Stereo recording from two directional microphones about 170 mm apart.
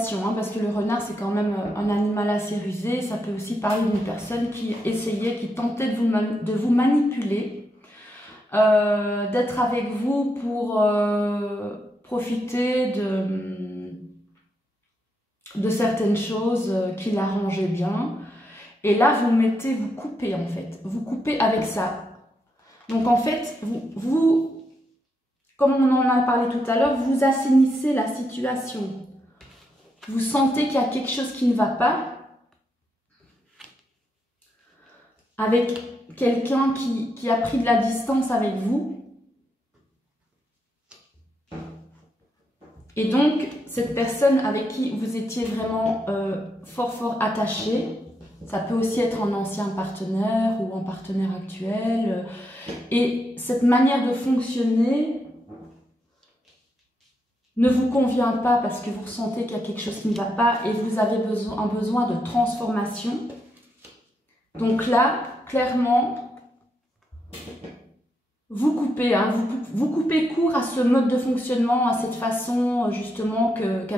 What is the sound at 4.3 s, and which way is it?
A woman's voice, 15° left (ahead or behind).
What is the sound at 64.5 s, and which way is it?
A woman's voice, 10° left (ahead or behind).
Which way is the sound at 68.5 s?
10° left (ahead or behind).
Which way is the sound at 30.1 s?
10° left (ahead or behind).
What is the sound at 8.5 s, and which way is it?
A woman's voice, 10° left (ahead or behind).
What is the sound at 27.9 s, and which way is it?
A woman's voice, 10° left (ahead or behind).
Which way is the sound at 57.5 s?
10° left (ahead or behind).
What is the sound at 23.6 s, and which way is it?
A woman's voice, 15° left (ahead or behind).